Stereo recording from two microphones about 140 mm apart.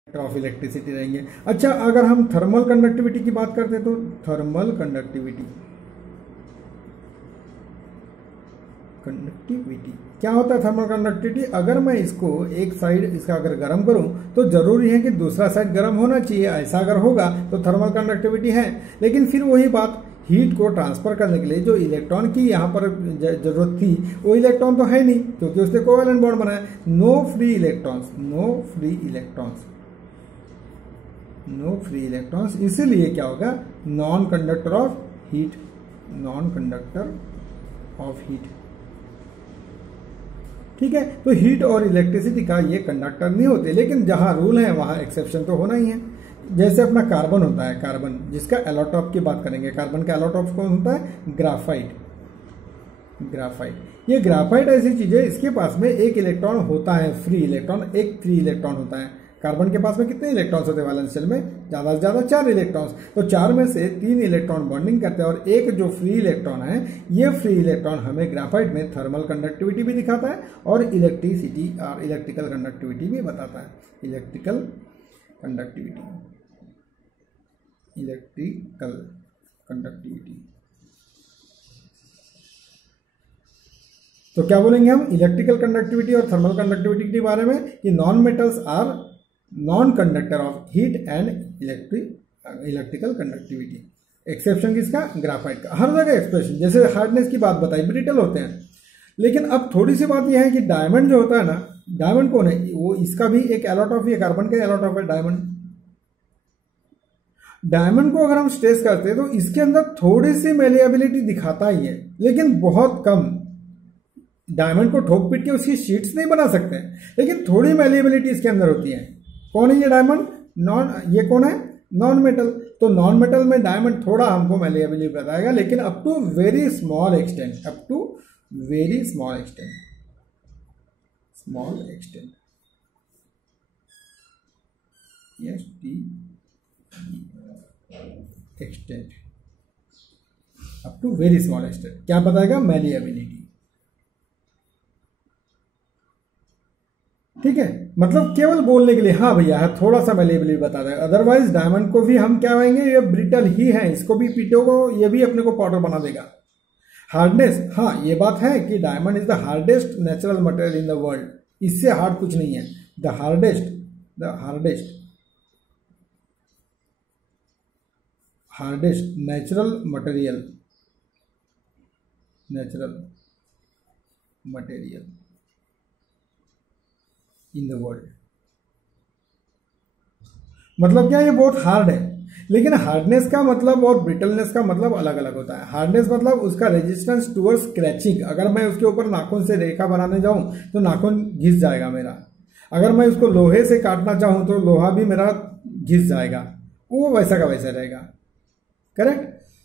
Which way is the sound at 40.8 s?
15° right (ahead or behind).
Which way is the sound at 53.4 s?
15° right (ahead or behind).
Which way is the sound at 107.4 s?
15° right (ahead or behind).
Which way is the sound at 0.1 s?
15° right (ahead or behind).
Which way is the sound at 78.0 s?
15° right (ahead or behind).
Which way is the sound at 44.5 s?
20° right (ahead or behind).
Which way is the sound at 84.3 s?
15° right (ahead or behind).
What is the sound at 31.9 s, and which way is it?
Speech, 15° right (ahead or behind).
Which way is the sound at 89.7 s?
15° right (ahead or behind).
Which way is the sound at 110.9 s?
15° right (ahead or behind).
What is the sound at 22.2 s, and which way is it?
Speech, 15° right (ahead or behind).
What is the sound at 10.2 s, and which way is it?
A man's voice, 15° right (ahead or behind).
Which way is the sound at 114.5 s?
15° right (ahead or behind).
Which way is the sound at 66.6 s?
20° right (ahead or behind).